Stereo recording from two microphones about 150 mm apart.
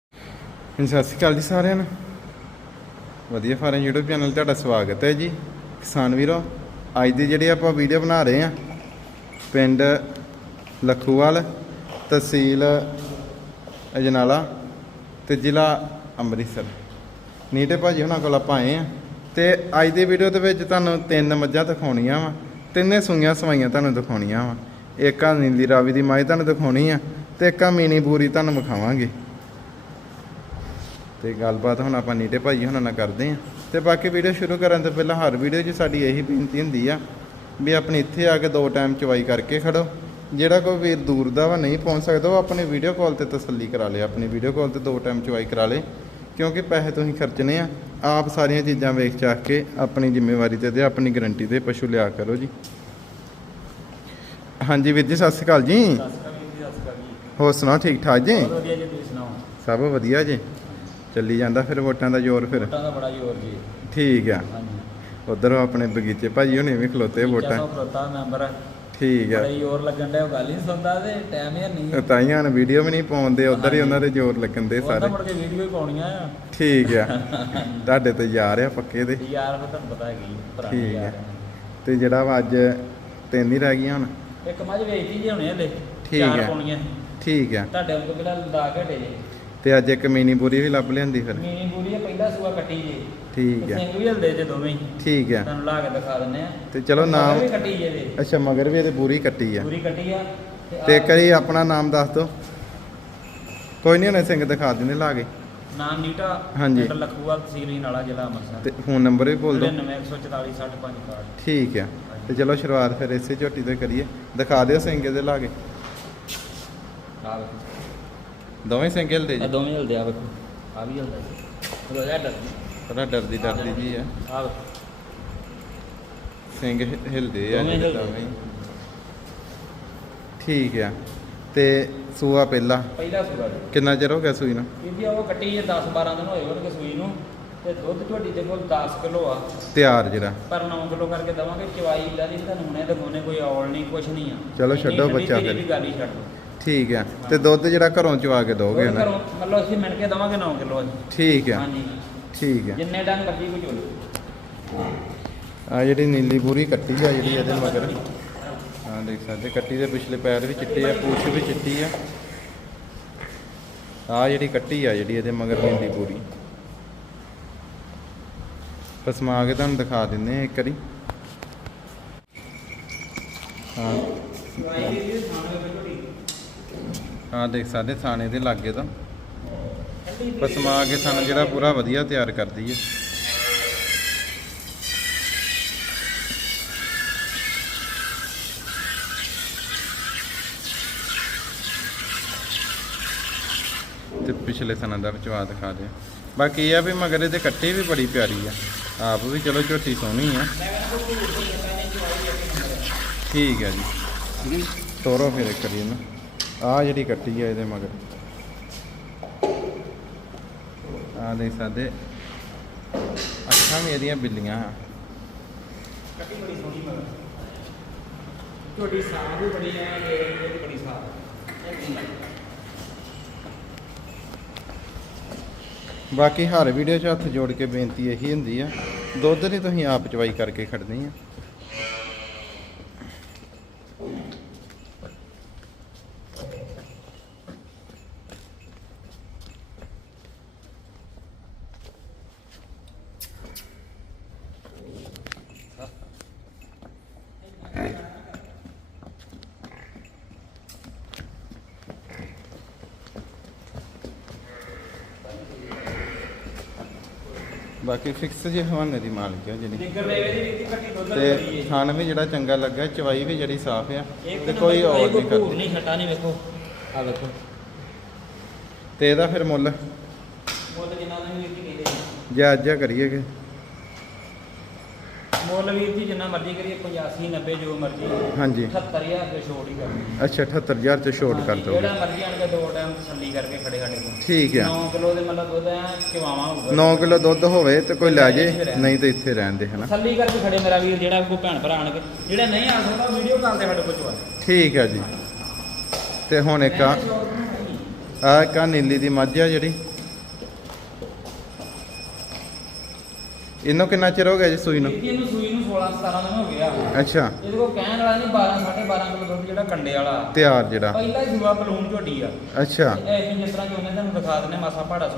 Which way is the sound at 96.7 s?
20° left (ahead or behind).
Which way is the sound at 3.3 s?
15° left (ahead or behind).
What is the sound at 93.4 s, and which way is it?
A man's voice, 15° left (ahead or behind).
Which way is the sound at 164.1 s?
5° left (ahead or behind).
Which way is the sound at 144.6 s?
20° left (ahead or behind).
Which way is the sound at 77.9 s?
20° left (ahead or behind).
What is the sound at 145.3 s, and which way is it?
A man's voice, centre (ahead or behind).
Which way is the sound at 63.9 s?
15° left (ahead or behind).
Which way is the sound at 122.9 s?
10° left (ahead or behind).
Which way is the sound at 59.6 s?
10° left (ahead or behind).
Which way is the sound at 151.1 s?
15° left (ahead or behind).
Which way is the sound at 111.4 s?
15° left (ahead or behind).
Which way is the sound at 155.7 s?
10° left (ahead or behind).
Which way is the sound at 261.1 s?
15° left (ahead or behind).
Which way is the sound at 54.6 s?
10° left (ahead or behind).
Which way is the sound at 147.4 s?
25° left (ahead or behind).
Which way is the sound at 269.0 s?
10° left (ahead or behind).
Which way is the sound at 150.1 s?
5° right (ahead or behind).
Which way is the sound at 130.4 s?
15° left (ahead or behind).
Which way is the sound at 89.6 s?
20° left (ahead or behind).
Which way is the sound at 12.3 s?
25° left (ahead or behind).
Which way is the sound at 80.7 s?
15° left (ahead or behind).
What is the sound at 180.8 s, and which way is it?
Speech, centre (ahead or behind).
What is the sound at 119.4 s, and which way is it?
A man's voice, 35° right (ahead or behind).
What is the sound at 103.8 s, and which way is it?
A man's voice, 15° left (ahead or behind).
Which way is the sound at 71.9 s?
15° left (ahead or behind).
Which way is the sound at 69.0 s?
15° left (ahead or behind).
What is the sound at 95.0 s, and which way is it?
A man's voice, 15° left (ahead or behind).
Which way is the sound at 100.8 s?
20° left (ahead or behind).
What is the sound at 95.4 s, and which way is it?
Speech, centre (ahead or behind).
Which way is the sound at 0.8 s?
10° left (ahead or behind).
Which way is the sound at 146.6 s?
15° left (ahead or behind).